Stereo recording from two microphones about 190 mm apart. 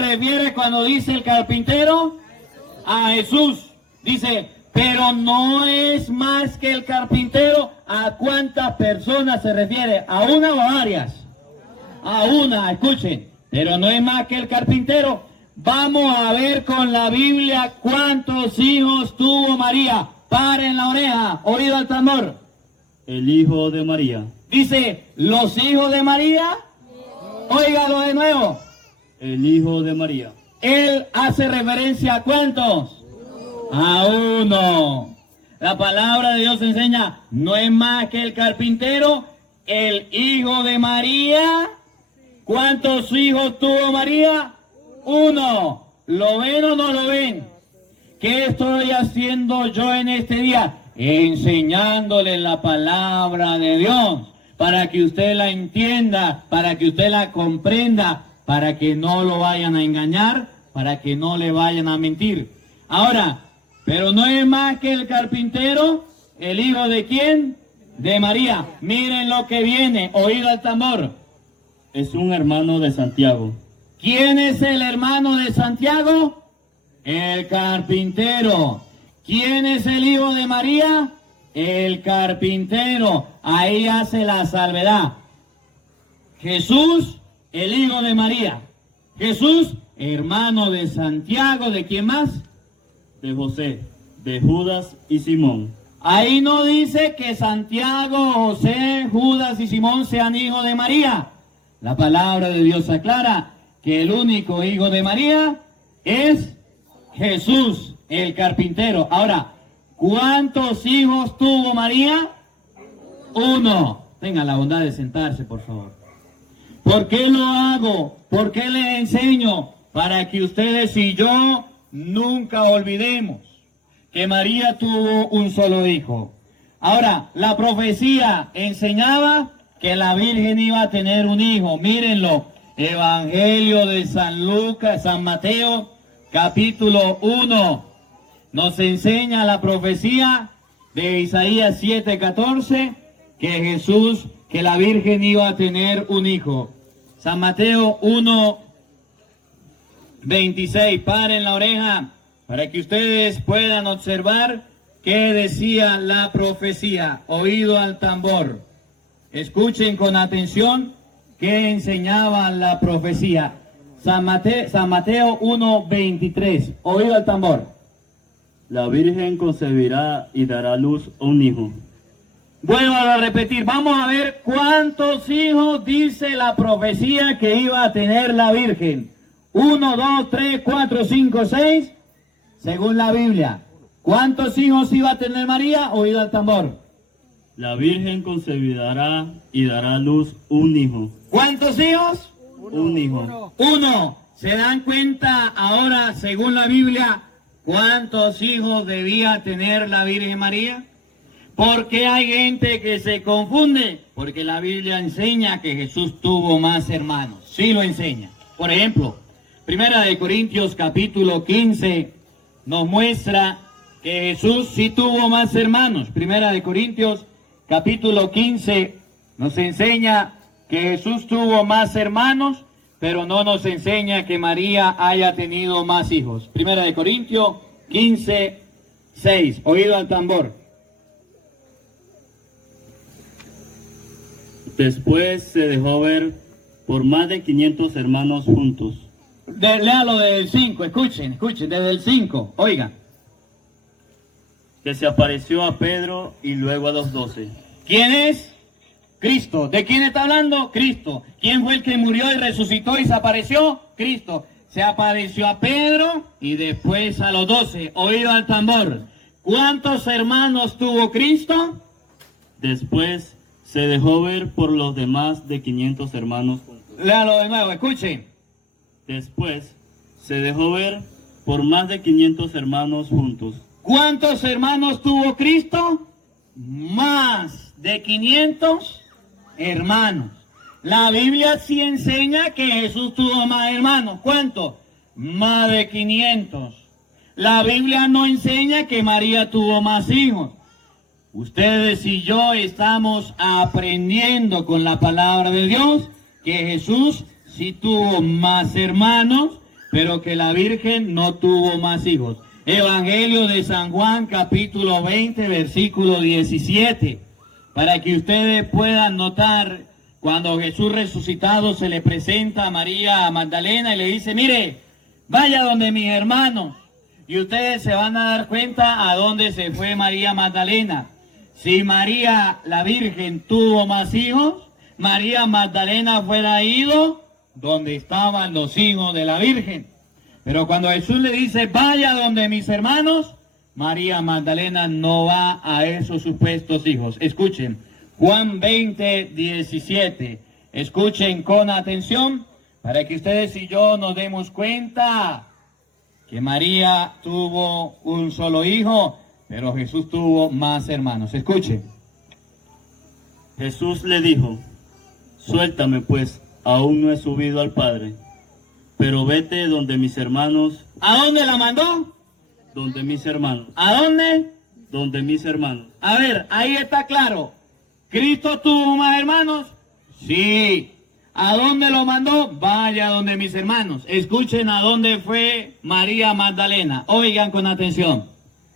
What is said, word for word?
refiere cuando dice el carpintero? A Jesús. Dice, pero no es más que el carpintero. ¿A cuántas personas se refiere? ¿A una o a varias? A una, escuchen. Pero no es más que el carpintero. Vamos a ver con la Biblia cuántos hijos tuvo María. Paren la oreja, oído al tambor. El hijo de María. Dice, ¿los hijos de María? Óigalo de nuevo. El hijo de María. Él hace referencia a ¿cuántos? A uno. La palabra de Dios enseña, no es más que el carpintero, el hijo de María. ¿Cuántos hijos tuvo María? Uno. ¿Lo ven o no lo ven? ¿Qué estoy haciendo yo en este día? Enseñándole la palabra de Dios, para que usted la entienda, para que usted la comprenda, para que no lo vayan a engañar, para que no le vayan a mentir. Ahora, pero no es más que el carpintero, el hijo de ¿quién? De María. Miren lo que viene, oído al tambor. Es un hermano de Santiago. ¿Quién es el hermano de Santiago? El carpintero. ¿Quién es el hijo de María? El carpintero. Ahí hace la salvedad. Jesús, el hijo de María. Jesús, hermano de Santiago. ¿De quién más? De José, de Judas y Simón. Ahí no dice que Santiago, José, Judas y Simón sean hijos de María. La palabra de Dios aclara que el único hijo de María es Jesús, el carpintero. Ahora, ¿cuántos hijos tuvo María? Uno. Tenga la bondad de sentarse, por favor. ¿Por qué lo hago? ¿Por qué les enseño? Para que ustedes y yo nunca olvidemos que María tuvo un solo hijo. Ahora, la profecía enseñaba que la Virgen iba a tener un hijo. Mírenlo, Evangelio de San Lucas, San Mateo, capítulo uno. Nos enseña la profecía de Isaías siete catorce, que Jesús, que la Virgen iba a tener un hijo. San Mateo uno veintiséis, paren la oreja para que ustedes puedan observar qué decía la profecía. Oído al tambor. Escuchen con atención qué enseñaba la profecía. San Mateo, San Mateo uno veintitrés. Oído al tambor. La Virgen concebirá y dará a luz a un hijo. Vuelvo a repetir. Vamos a ver cuántos hijos dice la profecía que iba a tener la Virgen. Uno, dos, tres, cuatro, cinco, seis. Según la Biblia. ¿Cuántos hijos iba a tener María? Oído al tambor. La Virgen concebirá y dará a luz un hijo. ¿Cuántos hijos? Uno, un hijo. Uno. Uno. ¿Se dan cuenta ahora, según la Biblia, cuántos hijos debía tener la Virgen María? Porque hay gente que se confunde, porque la Biblia enseña que Jesús tuvo más hermanos. Sí lo enseña. Por ejemplo, Primera de Corintios capítulo quince nos muestra que Jesús sí tuvo más hermanos. Primera de Corintios capítulo quince nos enseña que Jesús tuvo más hermanos, pero no nos enseña que María haya tenido más hijos. Primera de Corintios quince, seis. Oído al tambor. Después se dejó ver por más de quinientos hermanos juntos. De, léalo desde el cinco, escuchen, escuchen, desde el cinco, oigan. Que se apareció a Pedro y luego a los doce. ¿Quién es? Cristo. ¿De quién está hablando? Cristo. ¿Quién fue el que murió y resucitó y se apareció? Cristo. Se apareció a Pedro y después a los doce. Oído al tambor. ¿Cuántos hermanos tuvo Cristo? Después se dejó ver por los demás de quinientos hermanos juntos. Léalo de nuevo, escuchen. Después se dejó ver por más de quinientos hermanos juntos. ¿Cuántos hermanos tuvo Cristo? Más de quinientos hermanos. La Biblia sí enseña que Jesús tuvo más hermanos. ¿Cuántos? Más de quinientos. La Biblia no enseña que María tuvo más hijos. Ustedes y yo estamos aprendiendo con la palabra de Dios que Jesús sí tuvo más hermanos, pero que la Virgen no tuvo más hijos. Evangelio de San Juan, capítulo veinte, versículo diecisiete. Para que ustedes puedan notar, cuando Jesús resucitado se le presenta a María Magdalena y le dice, mire, vaya donde mis hermanos. Y ustedes se van a dar cuenta a dónde se fue María Magdalena. Si María la Virgen tuvo más hijos, María Magdalena fuera ido donde estaban los hijos de la Virgen. Pero cuando Jesús le dice, vaya donde mis hermanos, María Magdalena no va a esos supuestos hijos. Escuchen, Juan veinte, diecisiete. Escuchen con atención para que ustedes y yo nos demos cuenta que María tuvo un solo hijo, pero Jesús tuvo más hermanos. Escuchen. Jesús le dijo, suéltame pues, aún no he subido al Padre, pero vete donde mis hermanos... ¿A dónde la mandó? Donde mis hermanos. ¿A dónde? Donde mis hermanos. A ver, ahí está claro. ¿Cristo tuvo más hermanos? Sí. ¿A dónde lo mandó? Vaya donde mis hermanos. Escuchen a dónde fue María Magdalena. Oigan con atención.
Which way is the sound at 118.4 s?
30° left (ahead or behind).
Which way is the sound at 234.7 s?
55° right (ahead or behind).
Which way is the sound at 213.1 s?
35° left (ahead or behind).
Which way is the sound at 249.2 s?
35° left (ahead or behind).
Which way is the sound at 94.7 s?
25° left (ahead or behind).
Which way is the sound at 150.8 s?
40° left (ahead or behind).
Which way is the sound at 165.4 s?
30° left (ahead or behind).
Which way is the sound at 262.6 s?
40° left (ahead or behind).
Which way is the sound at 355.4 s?
45° left (ahead or behind).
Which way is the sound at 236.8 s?
50° right (ahead or behind).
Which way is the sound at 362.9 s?
55° left (ahead or behind).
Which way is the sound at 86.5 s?
30° left (ahead or behind).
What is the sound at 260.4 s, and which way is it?
A man's voice, 40° left (ahead or behind).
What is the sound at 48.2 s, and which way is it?
A man's voice, 30° left (ahead or behind).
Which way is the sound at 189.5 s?
45° left (ahead or behind).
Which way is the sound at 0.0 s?
25° left (ahead or behind).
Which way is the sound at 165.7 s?
30° left (ahead or behind).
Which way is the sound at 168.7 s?
20° left (ahead or behind).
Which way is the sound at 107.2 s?
30° left (ahead or behind).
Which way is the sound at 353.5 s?
40° left (ahead or behind).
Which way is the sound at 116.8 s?
30° left (ahead or behind).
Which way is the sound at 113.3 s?
30° left (ahead or behind).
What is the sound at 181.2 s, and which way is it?
A man's voice, 15° left (ahead or behind).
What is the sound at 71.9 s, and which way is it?
A man's voice, 30° left (ahead or behind).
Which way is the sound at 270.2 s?
50° left (ahead or behind).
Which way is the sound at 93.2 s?
30° left (ahead or behind).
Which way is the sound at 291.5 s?
40° left (ahead or behind).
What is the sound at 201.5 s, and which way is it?
A man's voice, 45° left (ahead or behind).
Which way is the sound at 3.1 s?
20° left (ahead or behind).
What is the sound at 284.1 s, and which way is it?
Mantra, 40° left (ahead or behind).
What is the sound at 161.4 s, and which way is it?
A man's voice, 55° left (ahead or behind).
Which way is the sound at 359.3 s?
50° left (ahead or behind).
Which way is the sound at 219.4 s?
15° left (ahead or behind).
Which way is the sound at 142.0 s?
35° left (ahead or behind).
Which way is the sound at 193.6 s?
60° left (ahead or behind).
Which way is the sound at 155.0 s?
55° left (ahead or behind).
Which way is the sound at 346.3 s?
40° left (ahead or behind).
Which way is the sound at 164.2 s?
55° left (ahead or behind).